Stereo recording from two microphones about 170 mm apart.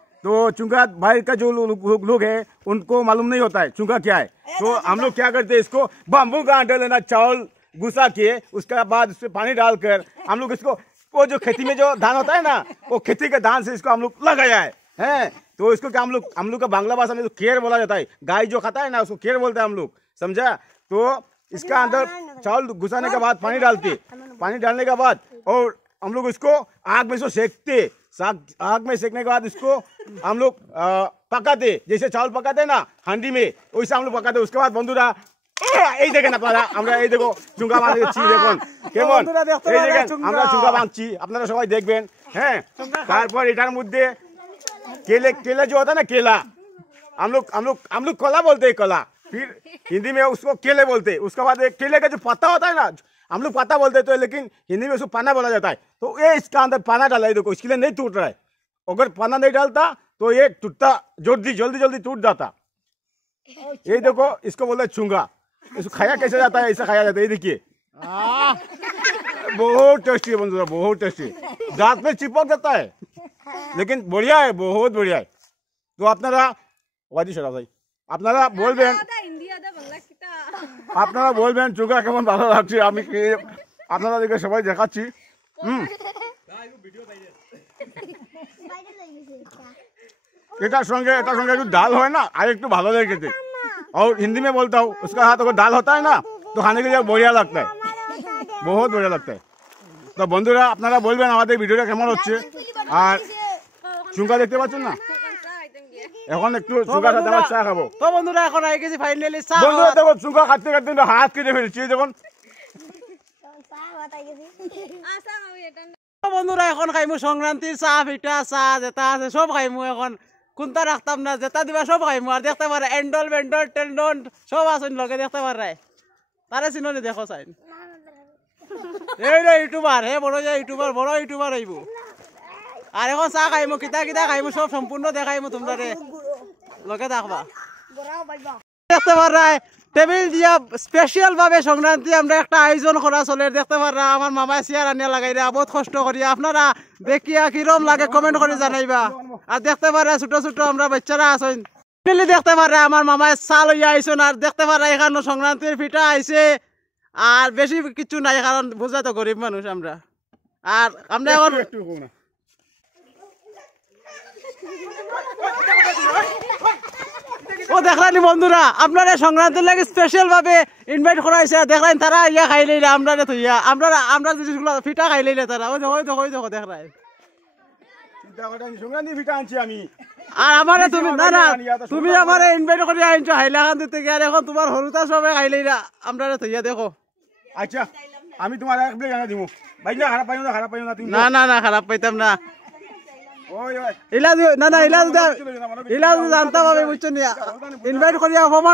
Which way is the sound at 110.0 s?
15° left (ahead or behind).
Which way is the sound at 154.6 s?
Centre (ahead or behind).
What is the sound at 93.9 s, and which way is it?
A man's voice, 5° right (ahead or behind).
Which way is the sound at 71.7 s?
Centre (ahead or behind).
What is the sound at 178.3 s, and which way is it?
A man's voice, 25° left (ahead or behind).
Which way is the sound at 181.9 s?
10° right (ahead or behind).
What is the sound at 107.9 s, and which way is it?
A man's voice, 5° right (ahead or behind).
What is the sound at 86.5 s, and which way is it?
Dog, 60° left (ahead or behind).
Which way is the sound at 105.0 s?
45° left (ahead or behind).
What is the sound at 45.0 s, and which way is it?
Speech, centre (ahead or behind).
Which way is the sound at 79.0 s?
60° left (ahead or behind).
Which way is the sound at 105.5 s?
65° left (ahead or behind).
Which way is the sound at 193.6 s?
5° left (ahead or behind).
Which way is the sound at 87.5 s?
70° left (ahead or behind).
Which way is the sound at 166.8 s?
20° left (ahead or behind).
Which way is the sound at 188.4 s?
10° right (ahead or behind).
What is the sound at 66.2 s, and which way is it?
A man's voice, 5° right (ahead or behind).